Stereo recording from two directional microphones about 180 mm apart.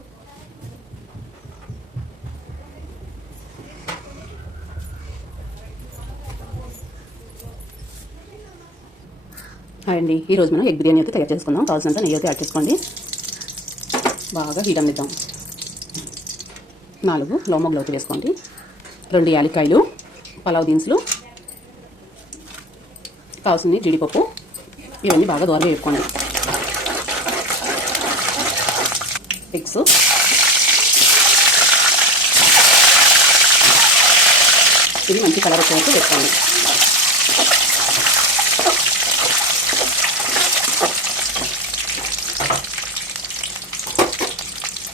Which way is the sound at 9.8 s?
35° left (ahead or behind).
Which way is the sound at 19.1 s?
25° left (ahead or behind).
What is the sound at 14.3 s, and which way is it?
Speech, 25° left (ahead or behind).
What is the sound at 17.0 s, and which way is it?
Speech, 20° left (ahead or behind).